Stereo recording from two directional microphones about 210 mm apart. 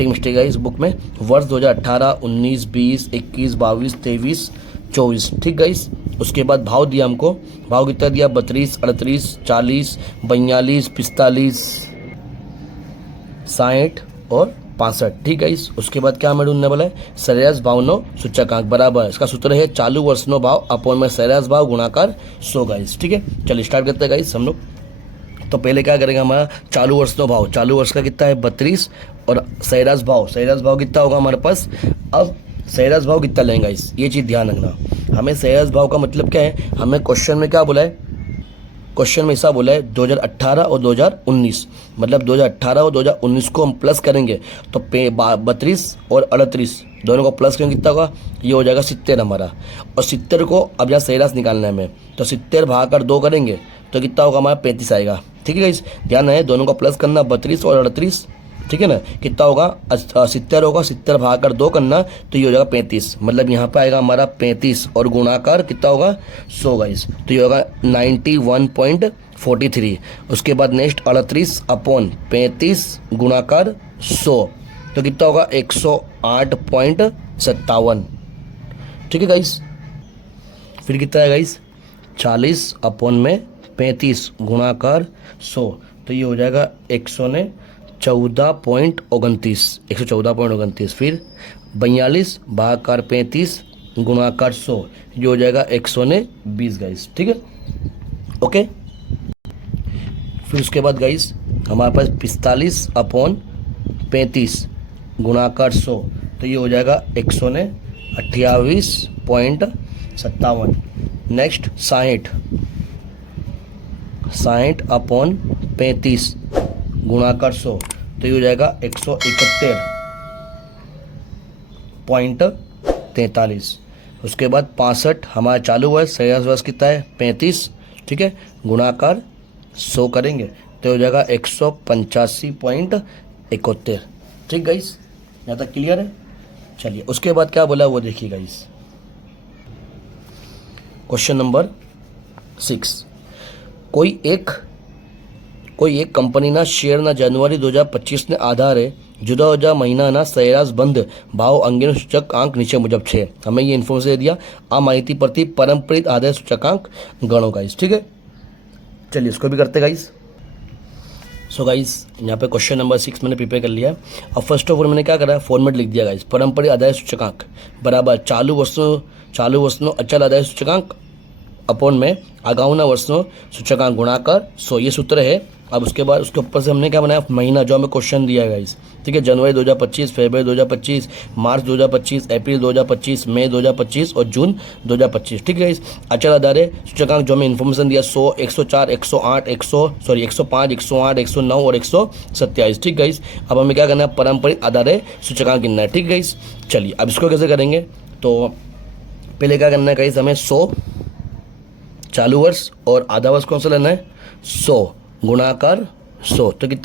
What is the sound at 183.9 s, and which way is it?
A man's voice, 30° right (ahead or behind).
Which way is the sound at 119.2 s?
Centre (ahead or behind).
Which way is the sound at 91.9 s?
50° right (ahead or behind).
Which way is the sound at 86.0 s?
55° right (ahead or behind).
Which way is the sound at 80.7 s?
40° right (ahead or behind).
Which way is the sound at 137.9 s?
35° right (ahead or behind).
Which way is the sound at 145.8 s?
25° right (ahead or behind).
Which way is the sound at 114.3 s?
45° right (ahead or behind).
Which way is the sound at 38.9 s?
30° right (ahead or behind).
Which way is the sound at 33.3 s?
30° right (ahead or behind).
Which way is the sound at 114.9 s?
50° right (ahead or behind).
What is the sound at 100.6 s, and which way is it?
A man's voice, 40° right (ahead or behind).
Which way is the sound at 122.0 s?
50° right (ahead or behind).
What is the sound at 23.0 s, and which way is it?
A man's voice, 30° right (ahead or behind).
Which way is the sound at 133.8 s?
25° right (ahead or behind).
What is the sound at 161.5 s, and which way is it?
Speech, 25° right (ahead or behind).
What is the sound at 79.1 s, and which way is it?
Speech, 20° right (ahead or behind).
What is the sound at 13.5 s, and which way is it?
Speech, 25° right (ahead or behind).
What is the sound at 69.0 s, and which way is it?
Speech, 45° right (ahead or behind).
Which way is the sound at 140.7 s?
30° right (ahead or behind).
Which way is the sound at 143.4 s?
30° right (ahead or behind).